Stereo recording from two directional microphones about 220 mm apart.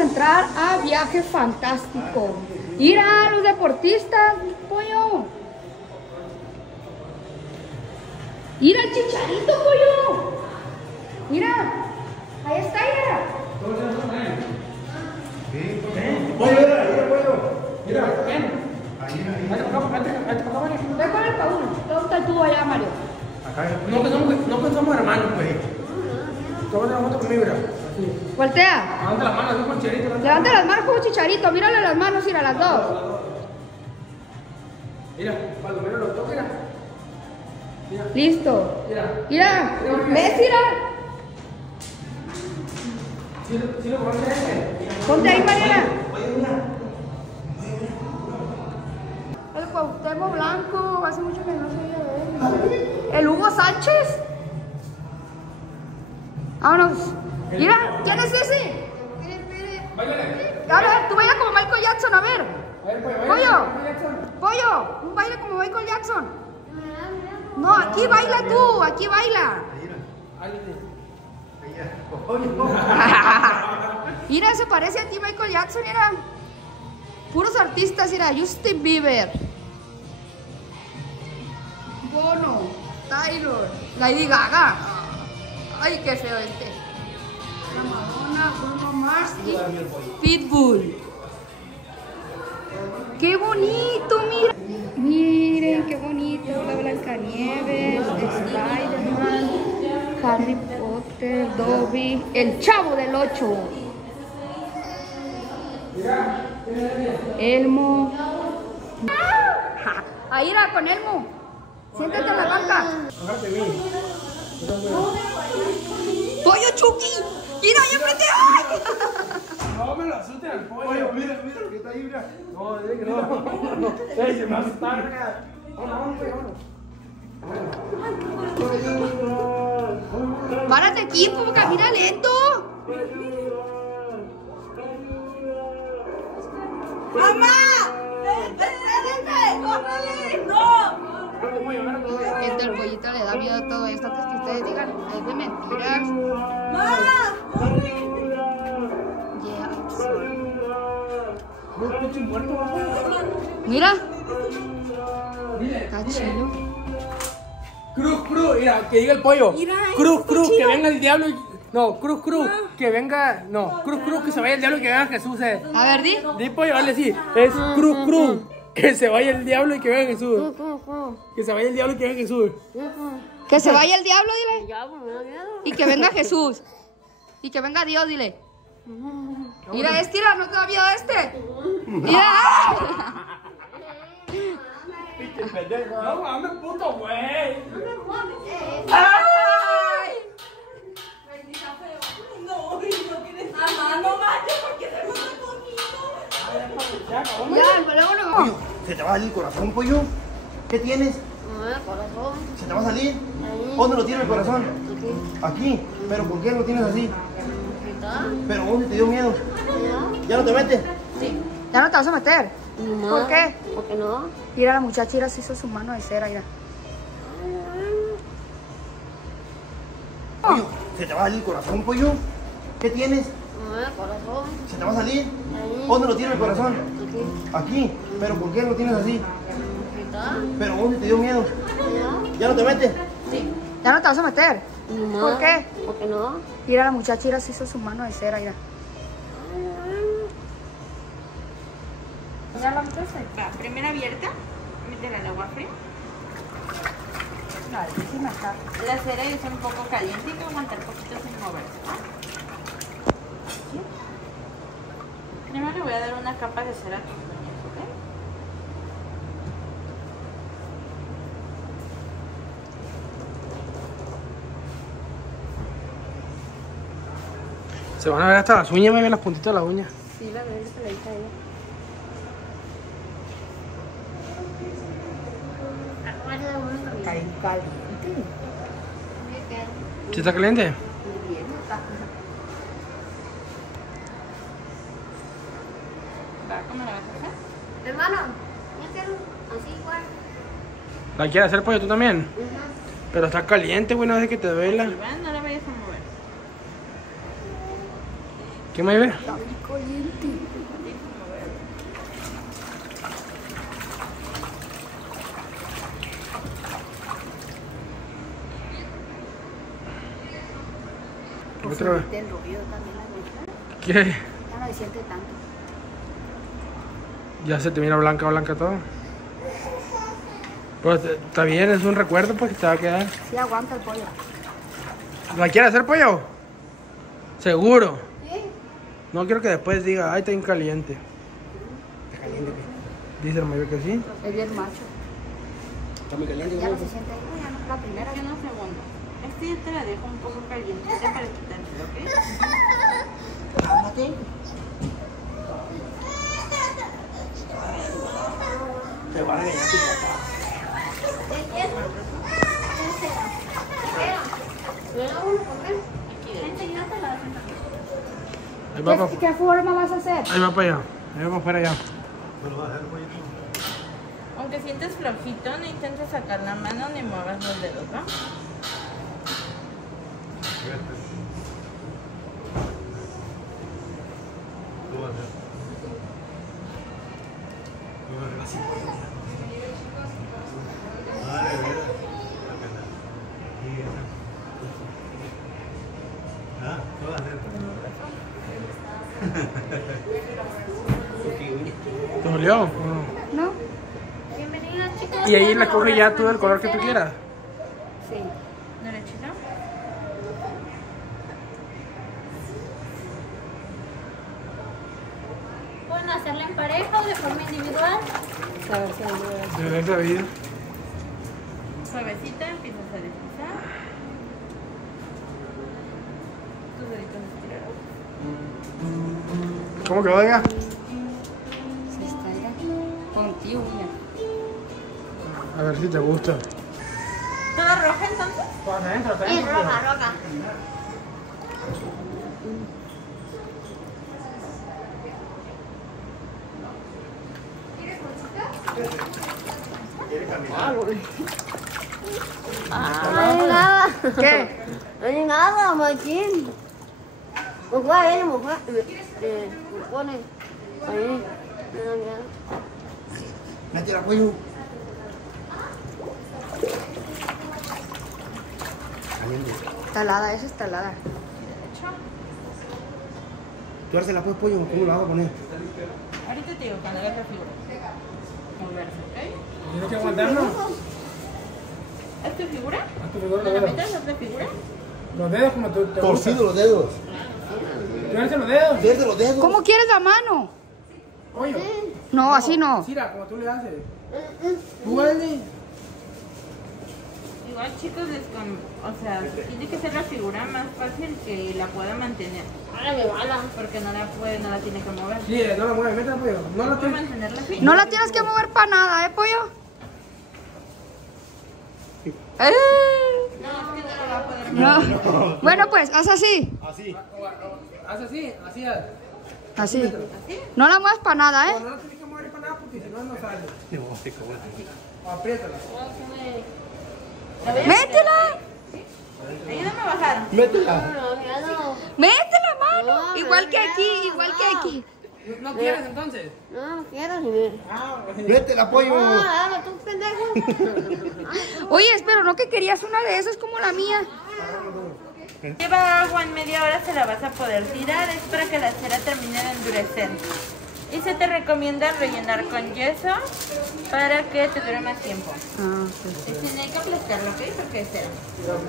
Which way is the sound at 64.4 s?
5° right (ahead or behind).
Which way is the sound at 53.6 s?
20° left (ahead or behind).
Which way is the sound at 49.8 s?
20° right (ahead or behind).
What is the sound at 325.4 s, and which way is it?
A man's voice, centre (ahead or behind).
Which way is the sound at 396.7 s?
Centre (ahead or behind).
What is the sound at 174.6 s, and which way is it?
Speech, 5° right (ahead or behind).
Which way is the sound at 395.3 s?
10° left (ahead or behind).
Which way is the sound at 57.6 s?
20° left (ahead or behind).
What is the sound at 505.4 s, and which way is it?
A woman's voice, 15° right (ahead or behind).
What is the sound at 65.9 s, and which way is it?
A man's voice, 5° right (ahead or behind).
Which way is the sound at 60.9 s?
15° left (ahead or behind).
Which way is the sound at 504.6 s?
30° right (ahead or behind).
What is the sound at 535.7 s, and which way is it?
Speech, centre (ahead or behind).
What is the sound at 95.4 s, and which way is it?
Music, centre (ahead or behind).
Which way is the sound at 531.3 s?
25° right (ahead or behind).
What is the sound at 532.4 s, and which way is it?
A woman's voice, 10° right (ahead or behind).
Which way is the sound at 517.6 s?
15° right (ahead or behind).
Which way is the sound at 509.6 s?
20° right (ahead or behind).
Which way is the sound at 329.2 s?
Centre (ahead or behind).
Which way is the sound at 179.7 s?
15° right (ahead or behind).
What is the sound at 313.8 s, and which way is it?
A man's voice, centre (ahead or behind).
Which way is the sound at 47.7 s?
Centre (ahead or behind).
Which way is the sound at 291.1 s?
5° left (ahead or behind).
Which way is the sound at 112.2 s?
15° left (ahead or behind).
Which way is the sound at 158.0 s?
Centre (ahead or behind).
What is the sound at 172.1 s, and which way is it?
Speech, centre (ahead or behind).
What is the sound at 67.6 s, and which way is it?
A woman's voice, 10° right (ahead or behind).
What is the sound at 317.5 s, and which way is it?
A man's voice, centre (ahead or behind).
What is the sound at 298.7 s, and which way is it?
A man's voice, 5° left (ahead or behind).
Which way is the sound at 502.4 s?
15° right (ahead or behind).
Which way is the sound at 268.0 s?
5° right (ahead or behind).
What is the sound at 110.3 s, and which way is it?
A woman's voice, 20° left (ahead or behind).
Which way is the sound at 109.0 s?
Centre (ahead or behind).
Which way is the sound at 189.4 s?
5° right (ahead or behind).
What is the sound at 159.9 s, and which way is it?
A woman's voice, centre (ahead or behind).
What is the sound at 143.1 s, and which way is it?
A woman's voice, 20° right (ahead or behind).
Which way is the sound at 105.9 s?
Centre (ahead or behind).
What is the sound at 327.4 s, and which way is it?
A man's voice, centre (ahead or behind).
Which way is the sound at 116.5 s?
15° right (ahead or behind).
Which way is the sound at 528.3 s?
45° right (ahead or behind).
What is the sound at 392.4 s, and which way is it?
Speech, centre (ahead or behind).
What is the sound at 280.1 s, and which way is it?
Speech, 5° left (ahead or behind).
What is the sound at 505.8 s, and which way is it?
A child's voice, 30° right (ahead or behind).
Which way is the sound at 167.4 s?
Centre (ahead or behind).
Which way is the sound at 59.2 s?
40° left (ahead or behind).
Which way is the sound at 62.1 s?
20° left (ahead or behind).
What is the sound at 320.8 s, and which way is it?
A man's voice, 5° left (ahead or behind).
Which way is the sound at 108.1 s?
Centre (ahead or behind).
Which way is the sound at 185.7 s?
Centre (ahead or behind).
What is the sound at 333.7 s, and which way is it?
Speech, 10° left (ahead or behind).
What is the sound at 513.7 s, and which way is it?
Speech, 45° right (ahead or behind).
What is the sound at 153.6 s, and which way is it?
A woman's voice, centre (ahead or behind).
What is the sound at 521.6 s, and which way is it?
A woman's voice, 20° right (ahead or behind).